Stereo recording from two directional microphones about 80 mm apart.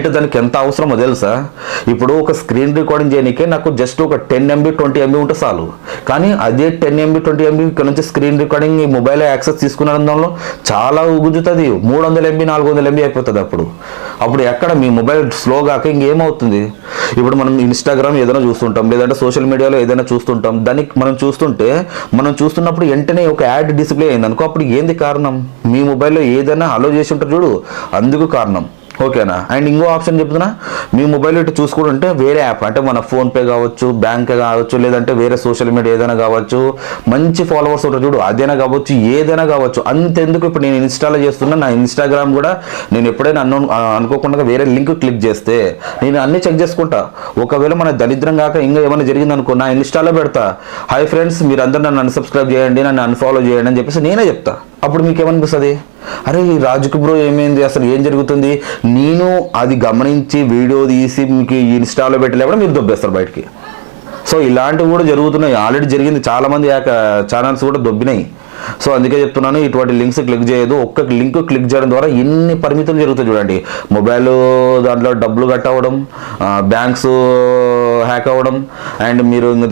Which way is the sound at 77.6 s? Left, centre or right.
Right.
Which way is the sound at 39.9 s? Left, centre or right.
Centre.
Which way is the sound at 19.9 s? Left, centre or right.
Right.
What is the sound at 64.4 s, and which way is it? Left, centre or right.
A man's voice, right.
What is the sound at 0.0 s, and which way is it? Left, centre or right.
A man's voice, centre.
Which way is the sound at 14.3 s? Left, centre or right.
Right.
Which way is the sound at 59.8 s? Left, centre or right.
Right.